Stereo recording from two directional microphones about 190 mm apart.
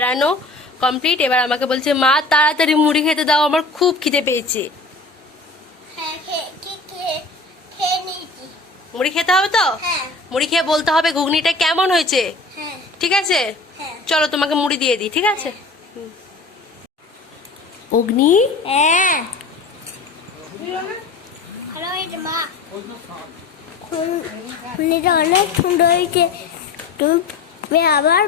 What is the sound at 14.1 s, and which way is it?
Speech, centre (ahead or behind).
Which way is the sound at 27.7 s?
55° left (ahead or behind).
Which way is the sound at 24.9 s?
50° left (ahead or behind).